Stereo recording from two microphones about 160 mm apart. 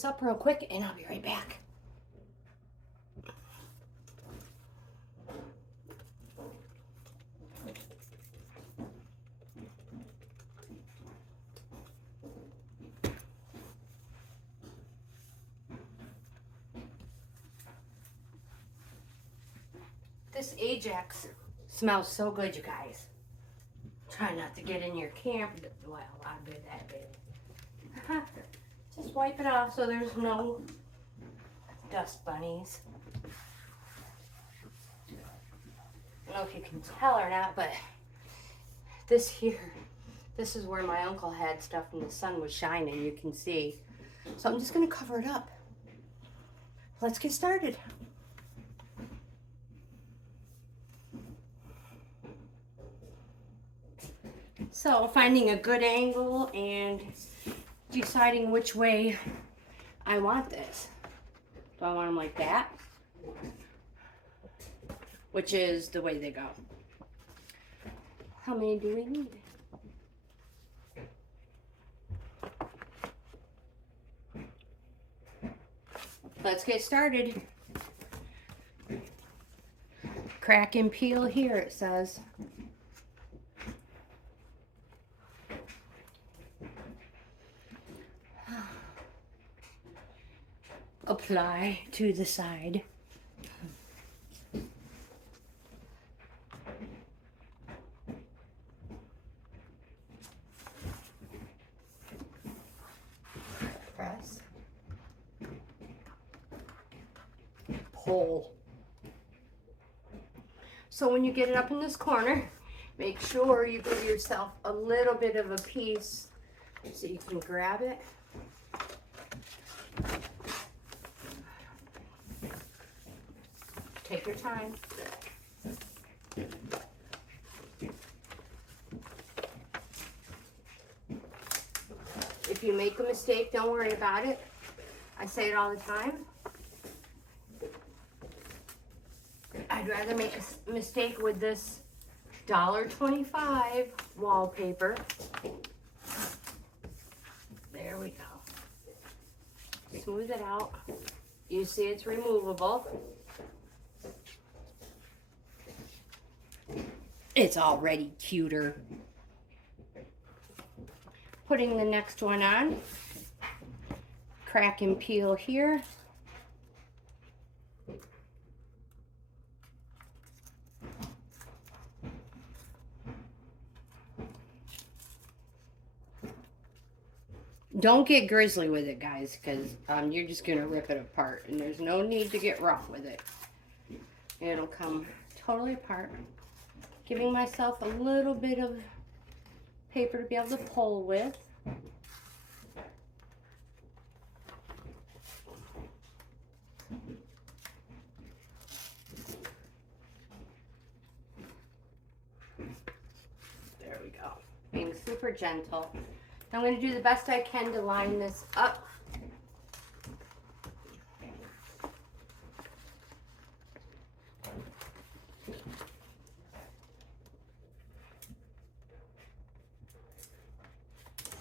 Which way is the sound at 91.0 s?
80° right.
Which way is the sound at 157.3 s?
50° right (ahead or behind).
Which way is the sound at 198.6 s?
25° right (ahead or behind).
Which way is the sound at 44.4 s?
20° right (ahead or behind).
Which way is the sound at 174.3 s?
15° right (ahead or behind).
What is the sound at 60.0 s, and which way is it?
Speech, 45° right (ahead or behind).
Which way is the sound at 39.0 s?
15° right (ahead or behind).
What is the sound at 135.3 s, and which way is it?
Speech, centre (ahead or behind).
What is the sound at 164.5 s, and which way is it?
A woman's voice, 60° right (ahead or behind).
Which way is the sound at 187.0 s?
50° right (ahead or behind).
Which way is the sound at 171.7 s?
40° left (ahead or behind).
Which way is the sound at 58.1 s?
70° right (ahead or behind).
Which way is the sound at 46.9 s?
20° right (ahead or behind).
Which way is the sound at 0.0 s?
30° left (ahead or behind).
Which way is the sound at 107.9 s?
20° right (ahead or behind).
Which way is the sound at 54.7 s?
80° right.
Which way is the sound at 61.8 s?
40° right (ahead or behind).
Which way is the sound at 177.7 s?
60° right (ahead or behind).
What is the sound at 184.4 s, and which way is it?
A woman's voice, 60° right (ahead or behind).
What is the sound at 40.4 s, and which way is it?
A woman's voice, centre (ahead or behind).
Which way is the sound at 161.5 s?
50° right (ahead or behind).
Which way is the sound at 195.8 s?
20° left (ahead or behind).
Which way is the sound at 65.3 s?
55° right (ahead or behind).